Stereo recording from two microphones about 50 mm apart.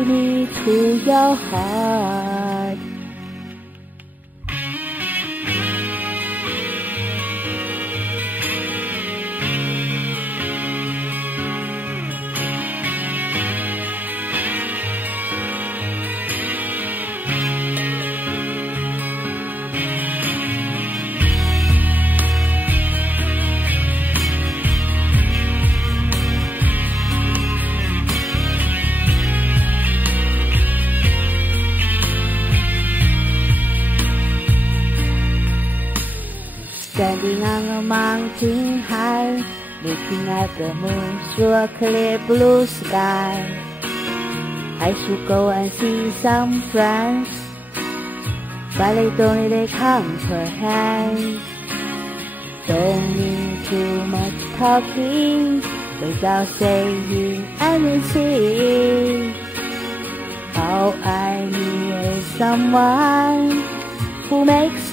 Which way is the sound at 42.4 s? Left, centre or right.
Centre.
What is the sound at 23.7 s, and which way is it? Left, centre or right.
Music, right.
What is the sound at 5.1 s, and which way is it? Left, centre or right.
Music, right.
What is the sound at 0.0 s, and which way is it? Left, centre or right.
Music, right.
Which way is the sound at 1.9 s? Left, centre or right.
Right.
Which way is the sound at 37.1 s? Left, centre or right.
Right.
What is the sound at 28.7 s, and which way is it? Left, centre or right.
Music, right.